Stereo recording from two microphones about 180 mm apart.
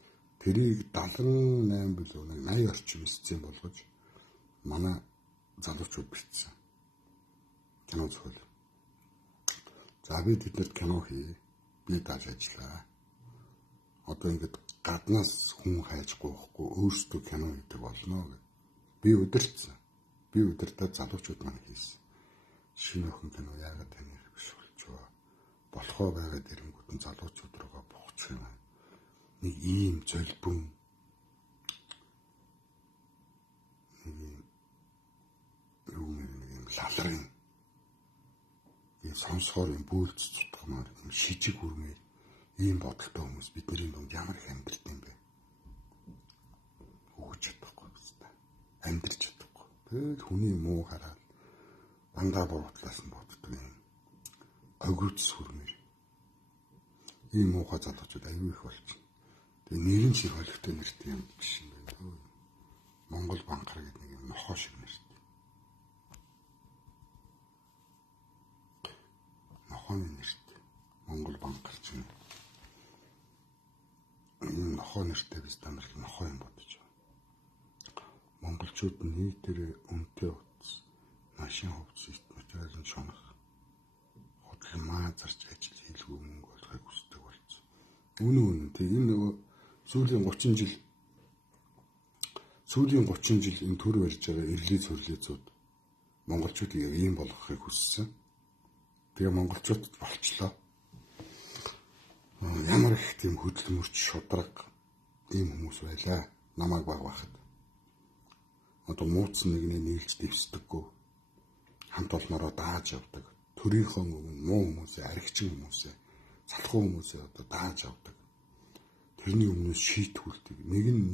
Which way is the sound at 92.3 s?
15° right (ahead or behind).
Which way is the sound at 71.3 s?
15° right (ahead or behind).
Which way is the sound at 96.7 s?
15° right (ahead or behind).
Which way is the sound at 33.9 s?
20° right (ahead or behind).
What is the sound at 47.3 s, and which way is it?
Whispering, 15° right (ahead or behind).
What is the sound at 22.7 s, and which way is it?
Speech, 15° right (ahead or behind).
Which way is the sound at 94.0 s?
15° right (ahead or behind).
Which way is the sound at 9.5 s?
15° right (ahead or behind).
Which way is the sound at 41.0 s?
15° right (ahead or behind).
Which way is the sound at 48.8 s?
15° right (ahead or behind).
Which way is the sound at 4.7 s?
15° right (ahead or behind).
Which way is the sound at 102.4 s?
20° right (ahead or behind).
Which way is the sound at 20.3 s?
15° right (ahead or behind).